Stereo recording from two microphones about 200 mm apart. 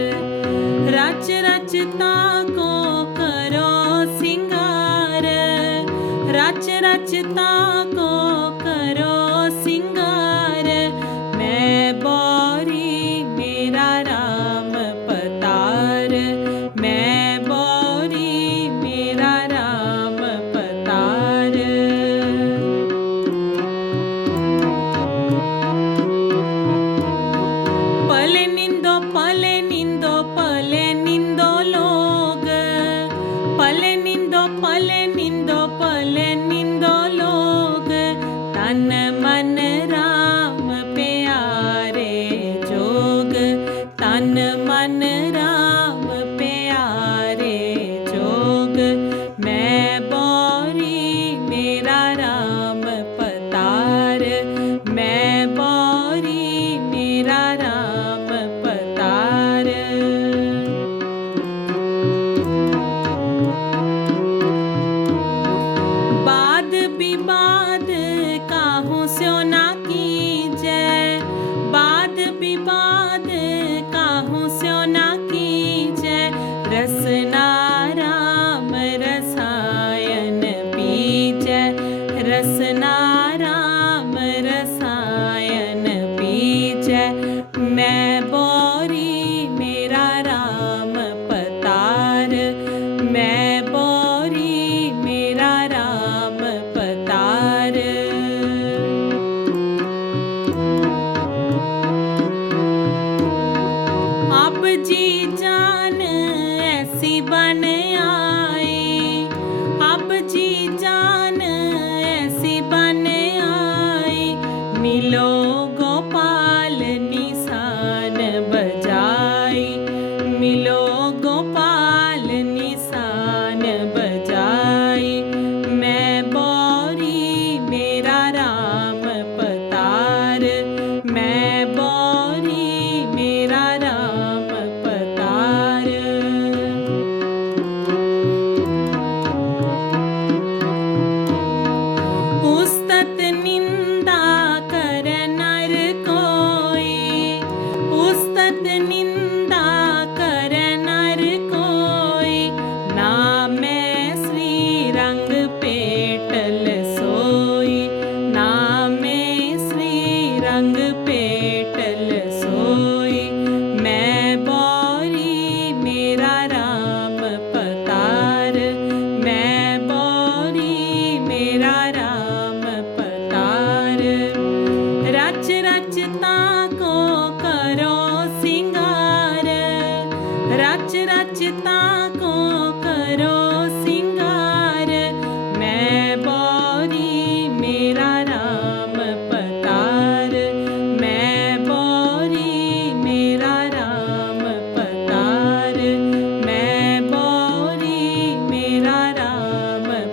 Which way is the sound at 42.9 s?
50° left (ahead or behind).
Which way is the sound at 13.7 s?
50° left (ahead or behind).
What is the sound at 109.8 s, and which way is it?
Music, 55° left (ahead or behind).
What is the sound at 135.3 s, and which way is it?
Music, 55° left (ahead or behind).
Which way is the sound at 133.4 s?
50° left (ahead or behind).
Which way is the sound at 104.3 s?
50° left (ahead or behind).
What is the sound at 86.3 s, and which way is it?
Music, 50° left (ahead or behind).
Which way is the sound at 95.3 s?
45° left (ahead or behind).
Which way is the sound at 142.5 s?
55° left (ahead or behind).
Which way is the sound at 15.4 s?
50° left (ahead or behind).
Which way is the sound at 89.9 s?
45° left (ahead or behind).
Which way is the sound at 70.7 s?
50° left (ahead or behind).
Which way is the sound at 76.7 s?
50° left (ahead or behind).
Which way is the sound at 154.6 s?
55° left (ahead or behind).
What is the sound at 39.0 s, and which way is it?
Mantra, 50° left (ahead or behind).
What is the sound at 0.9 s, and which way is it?
Music, 55° left (ahead or behind).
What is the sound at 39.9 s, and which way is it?
Music, 50° left (ahead or behind).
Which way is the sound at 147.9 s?
55° left (ahead or behind).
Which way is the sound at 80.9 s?
50° left (ahead or behind).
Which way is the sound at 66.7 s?
50° left (ahead or behind).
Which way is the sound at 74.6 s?
55° left (ahead or behind).